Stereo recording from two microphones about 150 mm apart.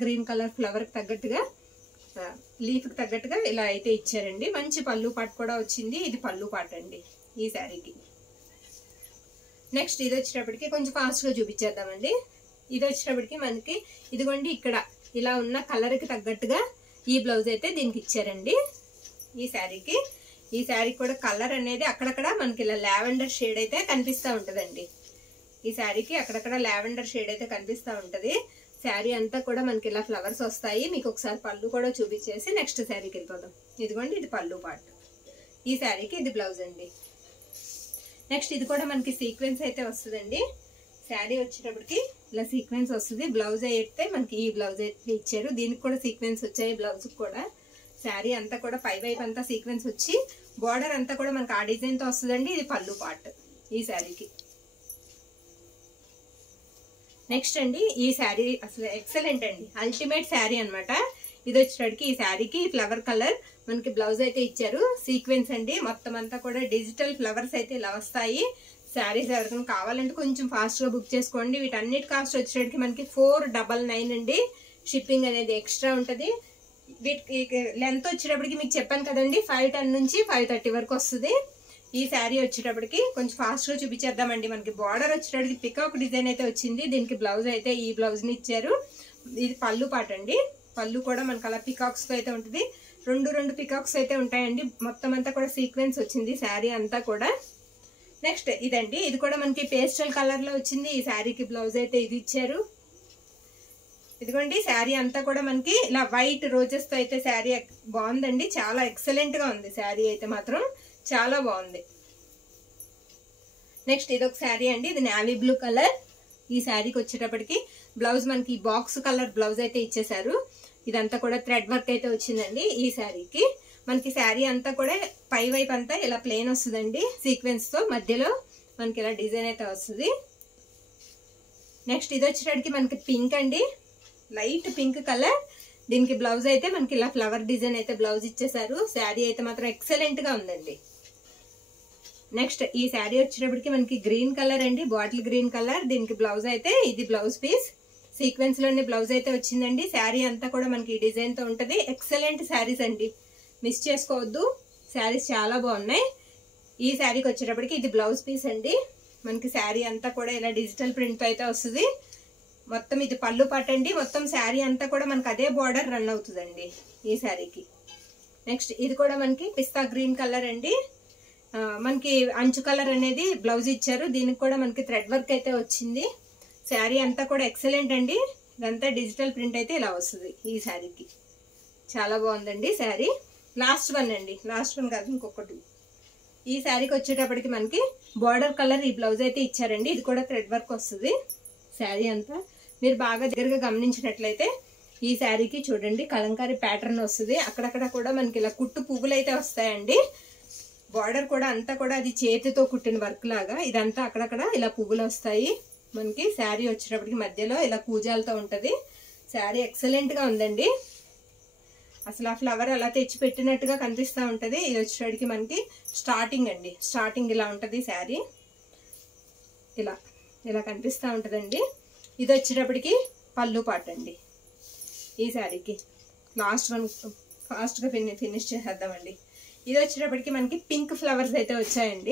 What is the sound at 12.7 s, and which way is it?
A woman's voice, 10° left (ahead or behind).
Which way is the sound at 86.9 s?
5° left (ahead or behind).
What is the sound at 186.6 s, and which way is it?
Speech, centre (ahead or behind).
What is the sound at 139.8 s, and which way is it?
Speech, centre (ahead or behind).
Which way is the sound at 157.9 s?
15° left (ahead or behind).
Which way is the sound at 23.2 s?
5° left (ahead or behind).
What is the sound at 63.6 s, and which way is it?
A woman's voice, 15° left (ahead or behind).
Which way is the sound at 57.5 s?
10° left (ahead or behind).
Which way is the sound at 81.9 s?
Centre (ahead or behind).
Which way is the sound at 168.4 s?
15° left (ahead or behind).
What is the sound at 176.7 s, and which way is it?
Speech, centre (ahead or behind).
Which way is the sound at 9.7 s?
10° left (ahead or behind).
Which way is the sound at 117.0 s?
5° left (ahead or behind).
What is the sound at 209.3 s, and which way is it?
A woman's voice, 25° left (ahead or behind).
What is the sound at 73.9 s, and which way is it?
Speech, 15° left (ahead or behind).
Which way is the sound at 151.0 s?
15° left (ahead or behind).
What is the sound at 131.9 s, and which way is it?
Speech, 5° left (ahead or behind).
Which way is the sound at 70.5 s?
Centre (ahead or behind).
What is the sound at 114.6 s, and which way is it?
Speech, 5° left (ahead or behind).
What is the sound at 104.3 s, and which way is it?
Speech, centre (ahead or behind).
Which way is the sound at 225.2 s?
5° left (ahead or behind).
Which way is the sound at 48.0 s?
10° left (ahead or behind).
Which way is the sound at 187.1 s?
10° left (ahead or behind).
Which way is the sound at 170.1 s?
Centre (ahead or behind).